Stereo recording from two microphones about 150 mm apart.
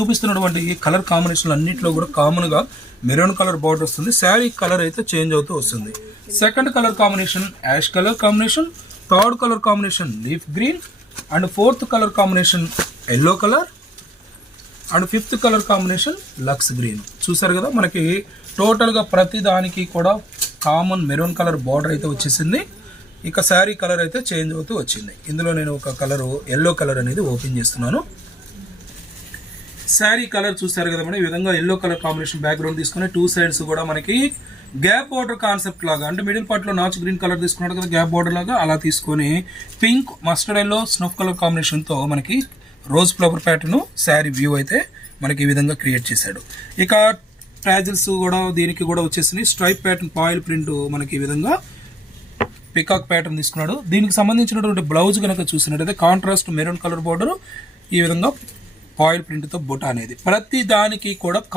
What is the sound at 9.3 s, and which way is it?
Speech, 20° left (ahead or behind).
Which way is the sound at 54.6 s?
10° right (ahead or behind).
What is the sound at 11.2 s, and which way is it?
Speech, 40° left (ahead or behind).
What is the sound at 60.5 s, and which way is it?
Speech, 35° left (ahead or behind).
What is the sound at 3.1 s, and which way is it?
Speech, 25° left (ahead or behind).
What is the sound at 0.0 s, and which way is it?
Speech, 25° left (ahead or behind).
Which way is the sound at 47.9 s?
15° left (ahead or behind).